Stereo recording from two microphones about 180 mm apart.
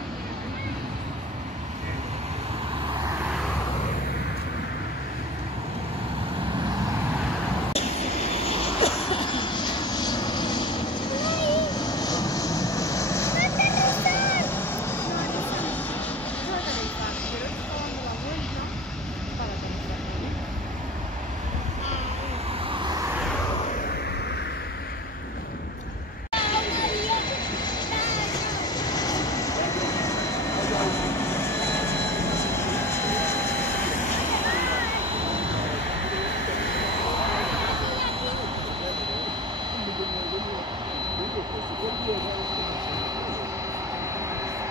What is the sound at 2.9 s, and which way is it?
Vehicle, 20° right (ahead or behind).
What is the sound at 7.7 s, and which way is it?
Vehicle, 35° left (ahead or behind).